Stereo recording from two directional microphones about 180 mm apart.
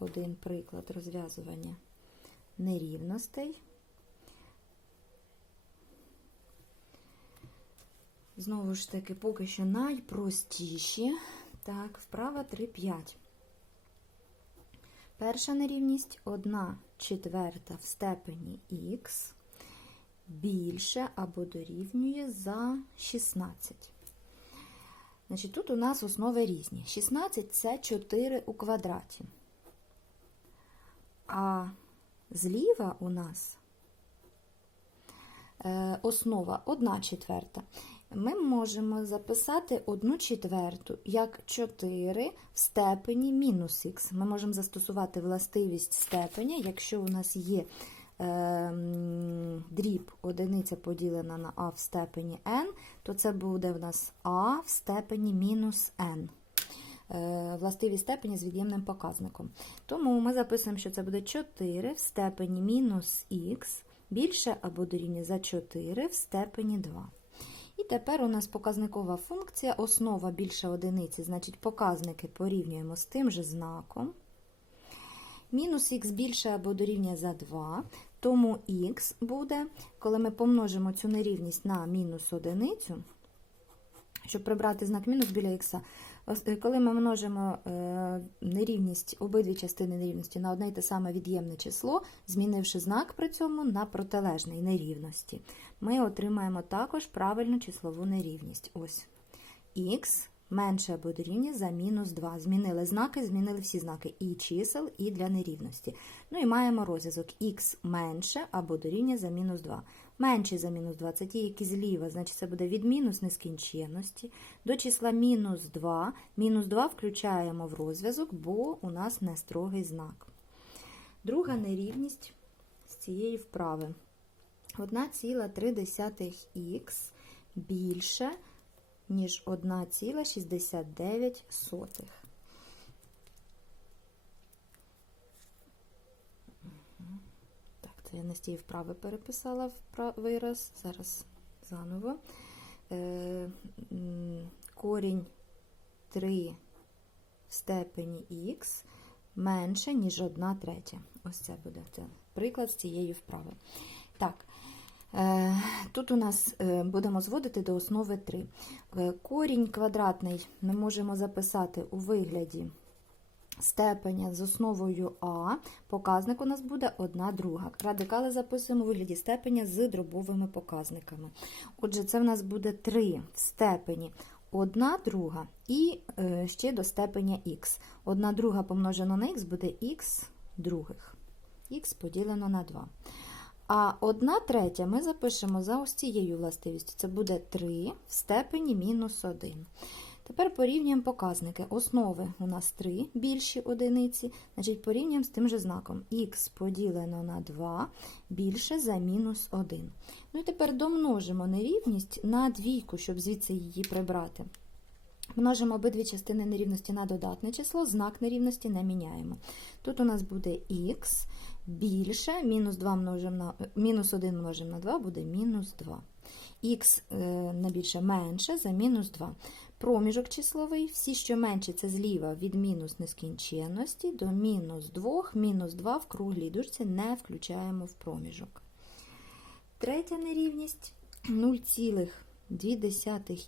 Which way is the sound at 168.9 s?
40° left (ahead or behind).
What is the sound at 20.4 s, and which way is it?
Speech, 15° left (ahead or behind).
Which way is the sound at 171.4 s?
25° left (ahead or behind).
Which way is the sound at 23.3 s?
15° left (ahead or behind).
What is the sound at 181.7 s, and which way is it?
Speech, 25° left (ahead or behind).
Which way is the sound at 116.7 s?
10° left (ahead or behind).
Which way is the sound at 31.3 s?
15° left (ahead or behind).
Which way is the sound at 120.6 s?
10° left (ahead or behind).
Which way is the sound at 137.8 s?
20° left (ahead or behind).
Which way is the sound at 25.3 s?
15° left (ahead or behind).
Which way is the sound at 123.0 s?
15° left (ahead or behind).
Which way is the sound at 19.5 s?
15° left (ahead or behind).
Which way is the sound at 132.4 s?
15° left (ahead or behind).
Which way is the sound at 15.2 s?
15° left (ahead or behind).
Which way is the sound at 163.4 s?
15° left (ahead or behind).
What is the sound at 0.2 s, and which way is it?
Speech, 25° left (ahead or behind).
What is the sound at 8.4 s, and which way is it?
Speech, 15° left (ahead or behind).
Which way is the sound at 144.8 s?
15° left (ahead or behind).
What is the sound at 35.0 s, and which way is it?
Speech, 15° left (ahead or behind).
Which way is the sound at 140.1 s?
15° left (ahead or behind).